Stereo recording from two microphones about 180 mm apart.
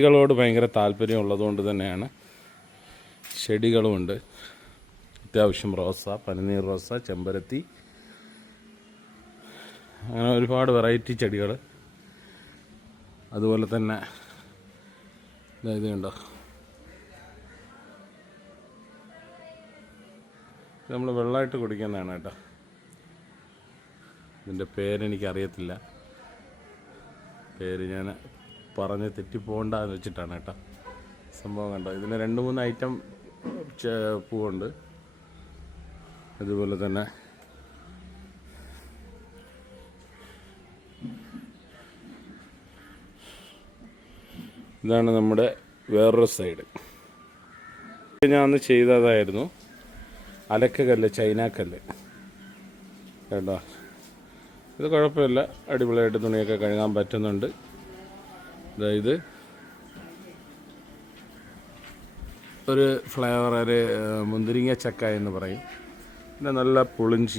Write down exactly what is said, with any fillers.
ചെടികളോട് ഭയങ്കര താല്പര്യം ഉള്ളതുകൊണ്ട് തന്നെയാണ് ചെടികളുമുണ്ട്. അത്യാവശ്യം റോസ, പനിനീർ റോസ, ചെമ്പരത്തി, അങ്ങനെ ഒരുപാട് വെറൈറ്റി ചെടികൾ. അതുപോലെ തന്നെ ഇത് കണ്ടോ, നമ്മൾ വെള്ളമായിട്ട് കുടിക്കുന്നതാണ് കേട്ടോ. ഇതിൻ്റെ പേരെനിക്കറിയത്തില്ല, പേര് ഞാൻ പറഞ്ഞ് തെറ്റിപ്പോകണ്ടെന്ന് വെച്ചിട്ടാണ് കേട്ടോ. സംഭവം കണ്ടോ, ഇതിന് രണ്ട് മൂന്ന് ഐറ്റം പൂവുണ്ട്. അതുപോലെ തന്നെ ഇതാണ് നമ്മുടെ വേറൊരു സൈഡ്. ഞാൻ അന്ന് ചെയ്തതായിരുന്നു അലക്കക്കല്ല്, ചൈനാക്കല്ല് കേട്ടോ. ഇത് കുഴപ്പമില്ല, അടിപൊളിയായിട്ട് തുണിയൊക്കെ കഴുകാൻ പറ്റുന്നുണ്ട്. അതായത് ഒരു ഫ്ലേവർ, ഒരു മുന്തിരിങ്ങ ചക്ക എന്ന് പറയും. പിന്നെ നല്ല പുളിഞ്ചി,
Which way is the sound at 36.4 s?
15° left (ahead or behind).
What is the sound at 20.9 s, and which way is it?
A man's voice, 5° right (ahead or behind).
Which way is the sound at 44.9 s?
5° right (ahead or behind).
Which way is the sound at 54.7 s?
5° right (ahead or behind).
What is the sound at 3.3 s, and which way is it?
Speech, centre (ahead or behind).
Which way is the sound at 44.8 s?
5° right (ahead or behind).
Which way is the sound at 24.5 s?
Centre (ahead or behind).